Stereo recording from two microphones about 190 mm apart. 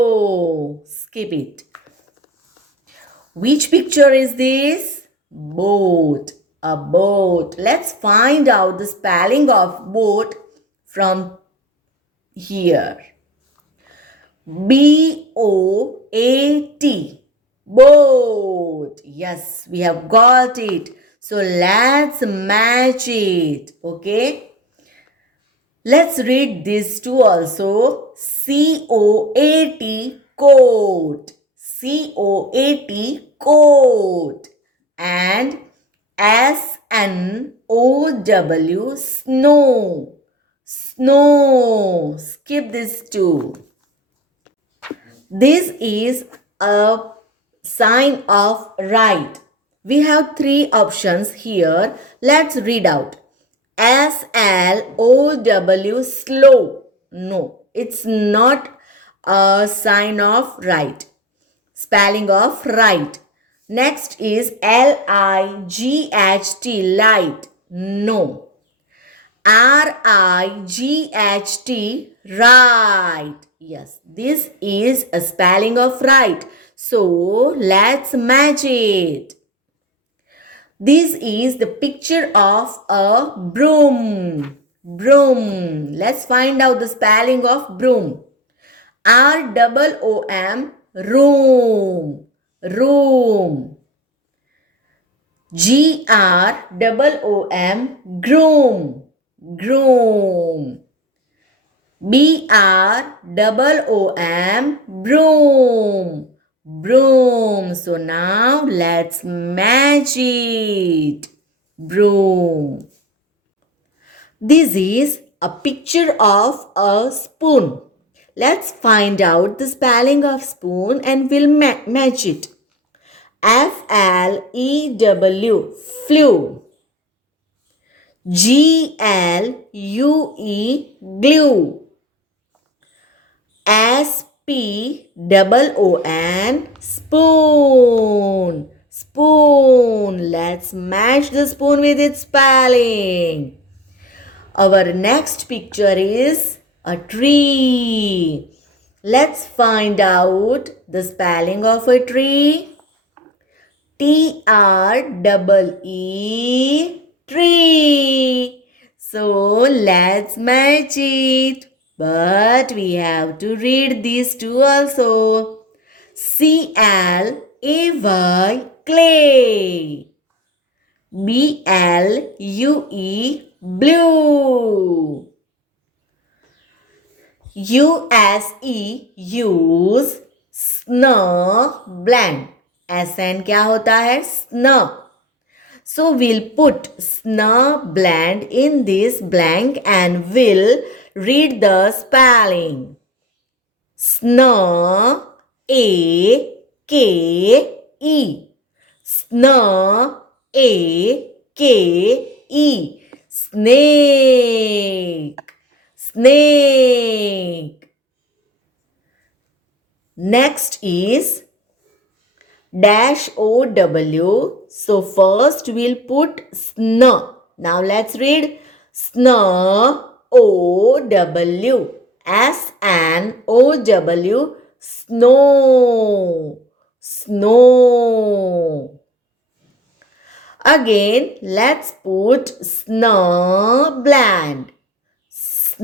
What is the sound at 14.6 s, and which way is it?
Speech, 45° right (ahead or behind).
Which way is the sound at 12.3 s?
50° right (ahead or behind).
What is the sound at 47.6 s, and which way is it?
A woman's voice, 45° right (ahead or behind).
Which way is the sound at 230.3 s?
40° left (ahead or behind).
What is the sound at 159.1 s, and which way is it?
A woman's voice, 50° left (ahead or behind).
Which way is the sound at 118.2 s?
40° left (ahead or behind).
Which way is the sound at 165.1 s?
45° left (ahead or behind).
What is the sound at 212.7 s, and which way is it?
Speech, 40° left (ahead or behind).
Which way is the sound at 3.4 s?
45° right (ahead or behind).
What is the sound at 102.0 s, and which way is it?
A woman's voice, 55° right (ahead or behind).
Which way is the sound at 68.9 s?
50° right (ahead or behind).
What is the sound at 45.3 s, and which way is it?
A woman's voice, 45° right (ahead or behind).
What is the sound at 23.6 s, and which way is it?
A woman's voice, 45° right (ahead or behind).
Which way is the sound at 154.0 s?
50° left (ahead or behind).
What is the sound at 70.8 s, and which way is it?
A woman's voice, 45° right (ahead or behind).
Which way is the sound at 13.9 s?
50° right (ahead or behind).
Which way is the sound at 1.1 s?
40° right (ahead or behind).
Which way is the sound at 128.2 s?
35° left (ahead or behind).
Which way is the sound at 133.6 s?
40° left (ahead or behind).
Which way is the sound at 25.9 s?
50° right (ahead or behind).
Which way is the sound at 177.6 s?
40° left (ahead or behind).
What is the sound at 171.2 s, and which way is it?
A woman's voice, 50° left (ahead or behind).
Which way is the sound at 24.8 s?
45° right (ahead or behind).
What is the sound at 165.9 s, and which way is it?
A woman's voice, 45° left (ahead or behind).